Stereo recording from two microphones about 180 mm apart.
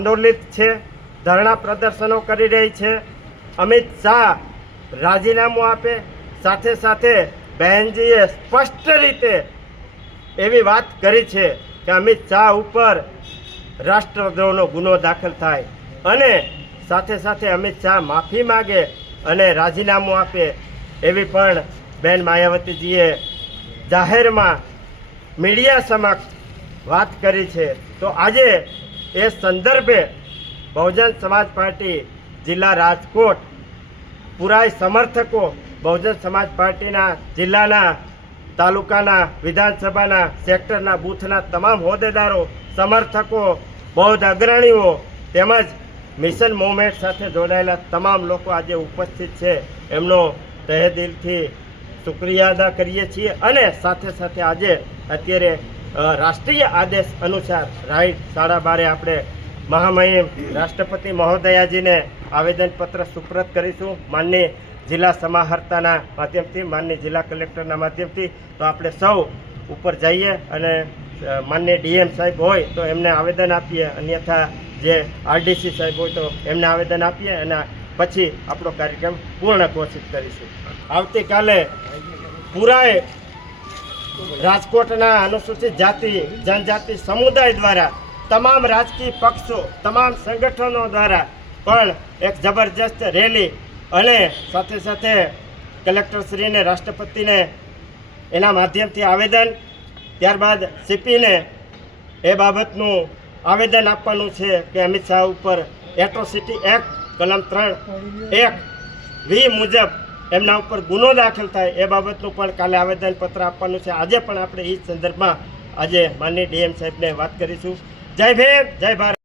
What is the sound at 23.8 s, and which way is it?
A man's voice, 25° right (ahead or behind).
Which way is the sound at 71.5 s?
20° right (ahead or behind).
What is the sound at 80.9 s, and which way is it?
A man's voice, 35° right (ahead or behind).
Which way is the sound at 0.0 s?
20° right (ahead or behind).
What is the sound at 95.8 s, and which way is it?
A man's voice, 35° right (ahead or behind).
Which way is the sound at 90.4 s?
35° right (ahead or behind).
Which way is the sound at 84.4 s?
35° right (ahead or behind).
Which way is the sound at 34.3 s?
25° right (ahead or behind).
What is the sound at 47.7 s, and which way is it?
A man's voice, 30° right (ahead or behind).